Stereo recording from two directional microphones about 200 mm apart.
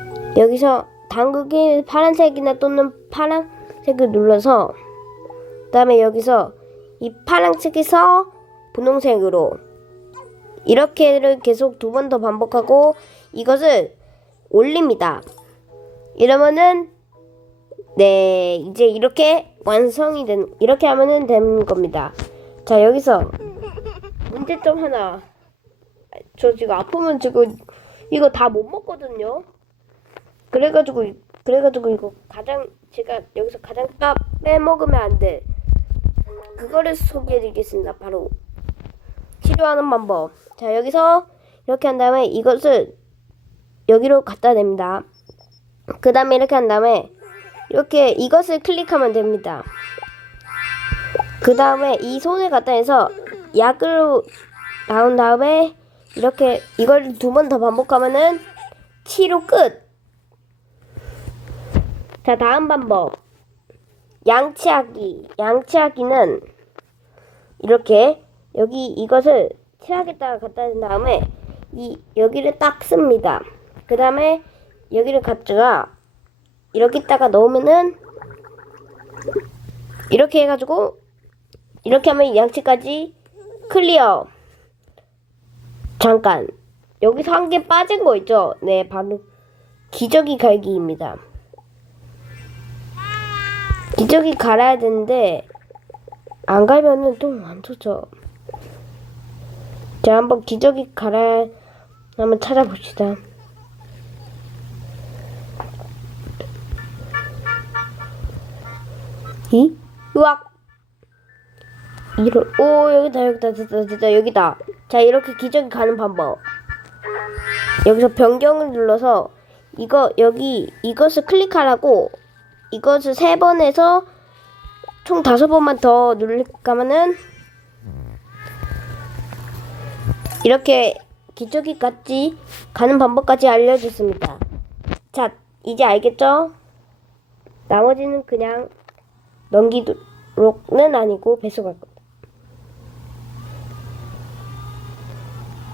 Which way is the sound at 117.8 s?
10° left (ahead or behind).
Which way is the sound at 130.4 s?
5° left (ahead or behind).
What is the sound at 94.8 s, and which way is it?
Speech, 25° right (ahead or behind).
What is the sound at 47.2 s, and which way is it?
Music, 55° left (ahead or behind).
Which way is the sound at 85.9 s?
30° right (ahead or behind).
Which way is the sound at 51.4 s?
5° left (ahead or behind).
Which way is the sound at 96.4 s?
25° right (ahead or behind).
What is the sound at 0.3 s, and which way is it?
Speech, centre (ahead or behind).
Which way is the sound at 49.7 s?
60° left (ahead or behind).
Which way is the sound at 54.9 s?
5° left (ahead or behind).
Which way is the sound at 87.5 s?
30° right (ahead or behind).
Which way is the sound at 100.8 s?
25° right (ahead or behind).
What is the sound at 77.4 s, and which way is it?
Speech, centre (ahead or behind).